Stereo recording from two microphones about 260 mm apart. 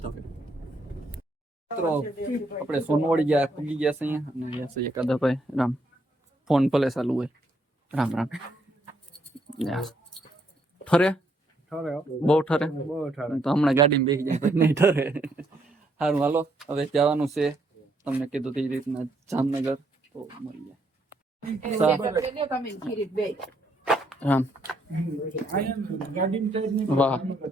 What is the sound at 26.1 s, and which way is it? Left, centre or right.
Speech, right.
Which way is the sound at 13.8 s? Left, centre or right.
Centre.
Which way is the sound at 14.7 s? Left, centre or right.
Centre.